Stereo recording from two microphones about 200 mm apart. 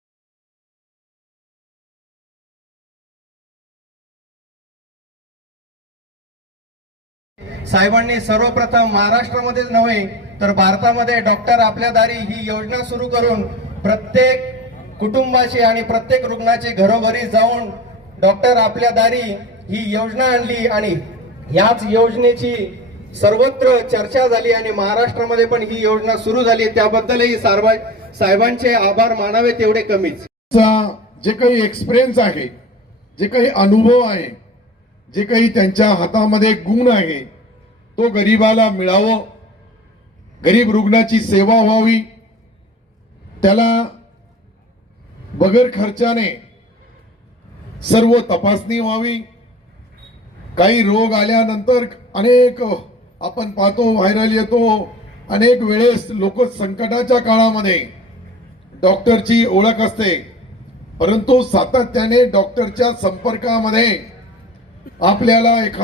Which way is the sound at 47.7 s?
25° left (ahead or behind).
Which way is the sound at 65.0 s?
25° left (ahead or behind).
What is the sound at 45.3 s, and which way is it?
Speech, 25° left (ahead or behind).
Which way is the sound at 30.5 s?
30° left (ahead or behind).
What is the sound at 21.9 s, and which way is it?
A man's voice, 65° right (ahead or behind).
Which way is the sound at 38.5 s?
35° left (ahead or behind).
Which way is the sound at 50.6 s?
30° left (ahead or behind).